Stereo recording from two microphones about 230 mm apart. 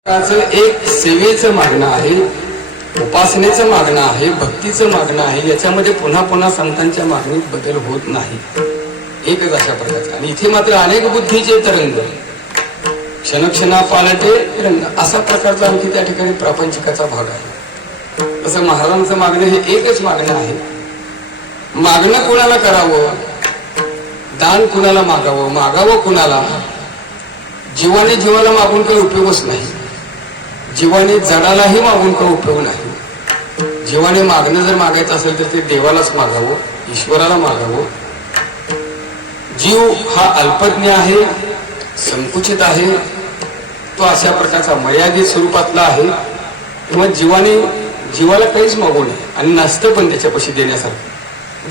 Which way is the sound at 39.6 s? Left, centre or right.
Left.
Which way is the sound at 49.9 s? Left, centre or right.
Left.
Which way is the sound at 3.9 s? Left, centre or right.
Left.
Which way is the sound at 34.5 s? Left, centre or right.
Left.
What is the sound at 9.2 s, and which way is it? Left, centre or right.
Speech, left.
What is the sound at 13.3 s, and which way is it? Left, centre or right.
Speech, left.